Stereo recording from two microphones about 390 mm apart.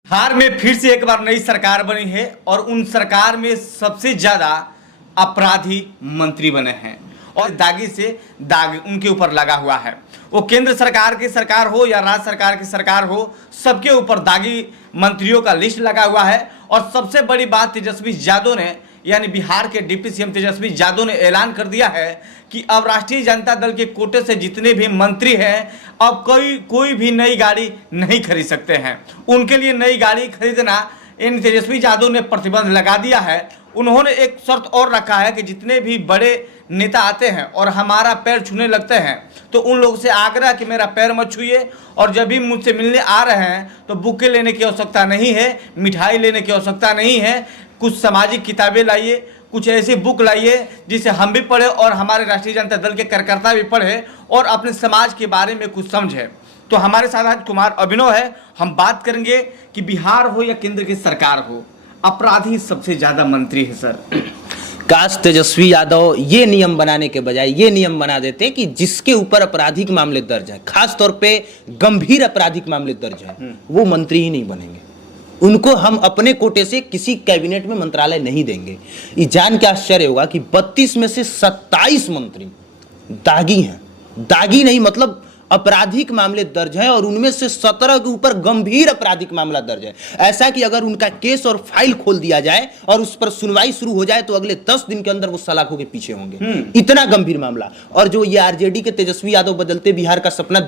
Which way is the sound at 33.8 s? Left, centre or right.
Left.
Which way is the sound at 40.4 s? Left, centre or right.
Left.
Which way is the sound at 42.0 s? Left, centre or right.
Left.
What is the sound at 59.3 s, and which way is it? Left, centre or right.
A man's voice, left.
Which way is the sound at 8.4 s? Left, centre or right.
Left.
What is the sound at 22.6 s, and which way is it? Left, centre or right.
Speech, left.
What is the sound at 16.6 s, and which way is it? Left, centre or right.
A man's voice, left.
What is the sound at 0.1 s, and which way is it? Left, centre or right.
A man's voice, left.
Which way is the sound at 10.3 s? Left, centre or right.
Left.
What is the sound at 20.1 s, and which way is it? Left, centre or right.
Speech, left.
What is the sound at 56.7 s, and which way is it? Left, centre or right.
A man's voice, left.